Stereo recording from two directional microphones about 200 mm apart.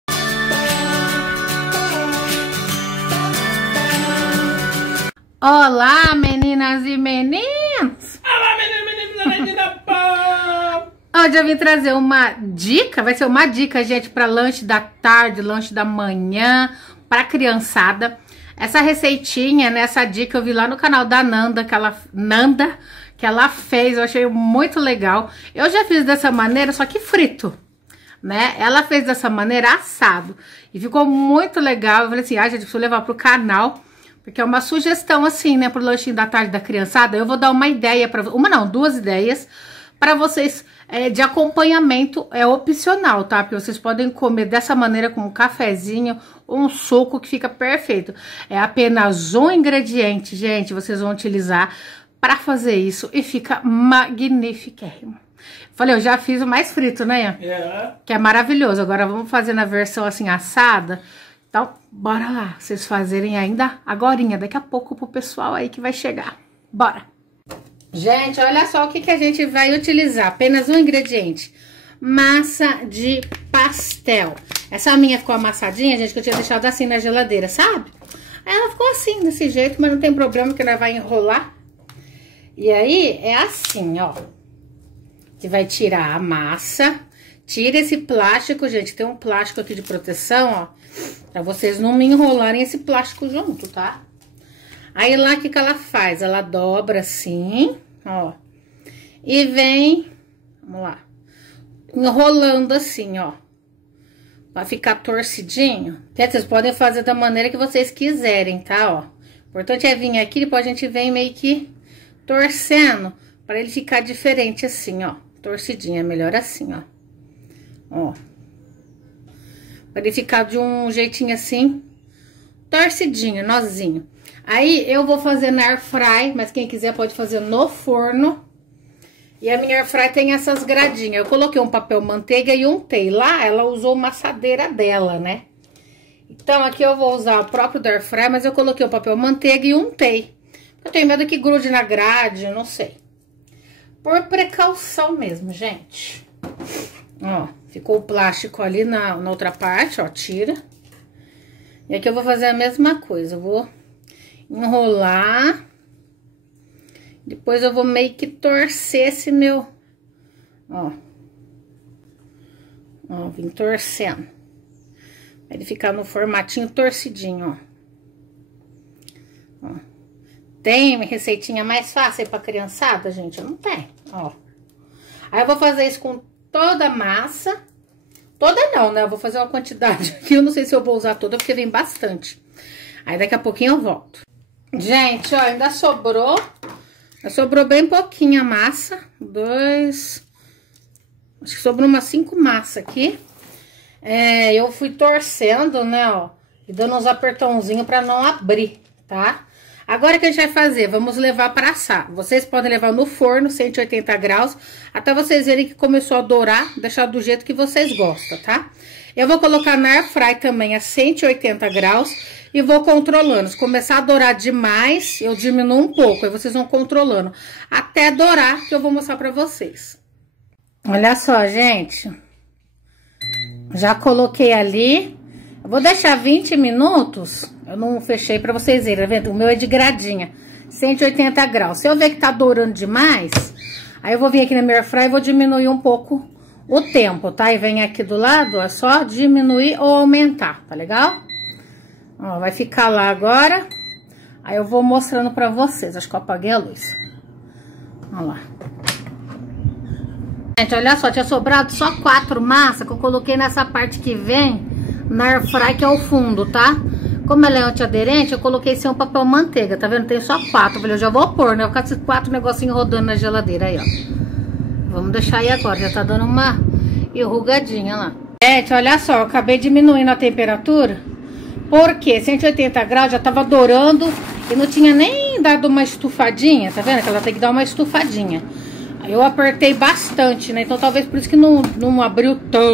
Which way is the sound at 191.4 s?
55° right (ahead or behind).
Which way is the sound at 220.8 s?
10° left (ahead or behind).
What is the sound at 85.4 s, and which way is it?
Speech, 50° right (ahead or behind).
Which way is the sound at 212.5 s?
50° right (ahead or behind).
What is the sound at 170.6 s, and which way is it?
A woman's voice, 50° right (ahead or behind).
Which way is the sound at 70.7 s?
50° right (ahead or behind).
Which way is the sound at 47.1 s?
Centre (ahead or behind).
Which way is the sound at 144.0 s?
45° right (ahead or behind).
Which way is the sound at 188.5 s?
55° right (ahead or behind).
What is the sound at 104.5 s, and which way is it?
A woman's voice, 50° right (ahead or behind).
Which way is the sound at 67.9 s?
55° right (ahead or behind).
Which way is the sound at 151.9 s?
50° right (ahead or behind).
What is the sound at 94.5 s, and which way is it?
A woman's voice, 50° right (ahead or behind).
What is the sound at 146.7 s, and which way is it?
Music, 50° right (ahead or behind).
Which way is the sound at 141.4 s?
50° right (ahead or behind).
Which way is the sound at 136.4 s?
35° right (ahead or behind).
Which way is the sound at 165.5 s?
50° right (ahead or behind).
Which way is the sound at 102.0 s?
50° right (ahead or behind).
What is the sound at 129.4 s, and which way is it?
A woman's voice, 45° right (ahead or behind).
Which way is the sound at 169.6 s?
50° right (ahead or behind).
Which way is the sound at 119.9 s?
50° right (ahead or behind).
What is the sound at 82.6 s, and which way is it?
Speech, 50° right (ahead or behind).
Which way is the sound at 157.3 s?
50° right (ahead or behind).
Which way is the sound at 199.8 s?
50° right (ahead or behind).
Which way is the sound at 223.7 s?
15° left (ahead or behind).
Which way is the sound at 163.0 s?
50° right (ahead or behind).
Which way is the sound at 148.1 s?
55° right (ahead or behind).